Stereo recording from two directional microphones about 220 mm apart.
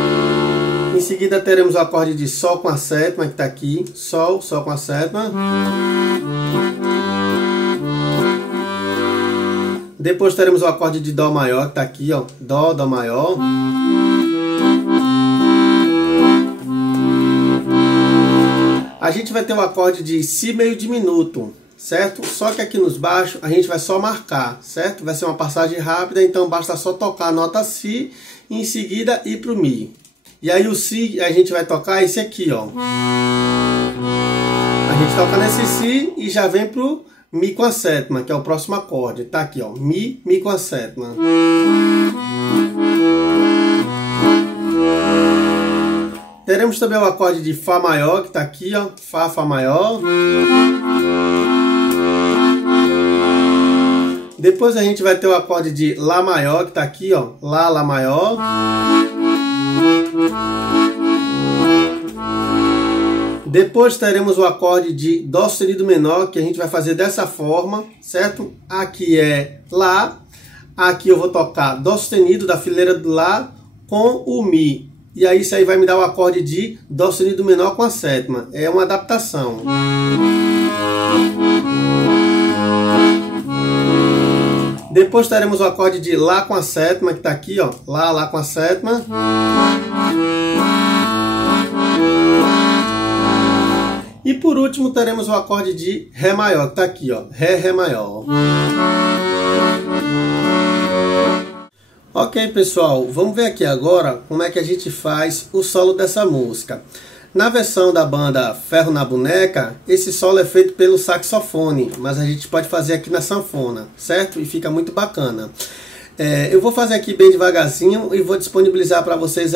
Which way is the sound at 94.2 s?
Centre (ahead or behind).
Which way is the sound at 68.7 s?
5° left (ahead or behind).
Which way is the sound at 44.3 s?
15° left (ahead or behind).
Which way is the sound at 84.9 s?
Centre (ahead or behind).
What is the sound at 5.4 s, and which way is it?
Accordion, 15° left (ahead or behind).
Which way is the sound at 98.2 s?
20° left (ahead or behind).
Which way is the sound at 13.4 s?
15° left (ahead or behind).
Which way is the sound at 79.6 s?
15° left (ahead or behind).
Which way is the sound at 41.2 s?
15° left (ahead or behind).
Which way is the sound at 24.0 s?
Centre (ahead or behind).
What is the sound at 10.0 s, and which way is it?
Speech, centre (ahead or behind).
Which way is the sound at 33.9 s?
15° left (ahead or behind).